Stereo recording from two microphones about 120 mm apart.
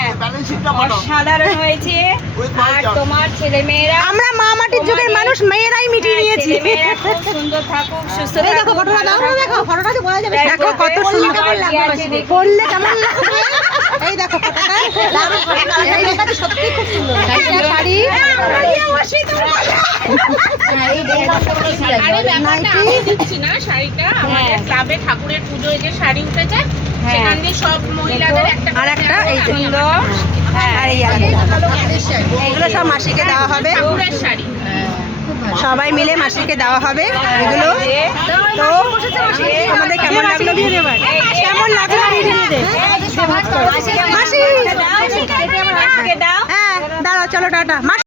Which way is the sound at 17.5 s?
35° right (ahead or behind).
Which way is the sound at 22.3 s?
30° right (ahead or behind).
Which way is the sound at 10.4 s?
15° right (ahead or behind).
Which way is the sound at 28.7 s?
10° right (ahead or behind).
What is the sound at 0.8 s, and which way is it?
Speech, 10° left (ahead or behind).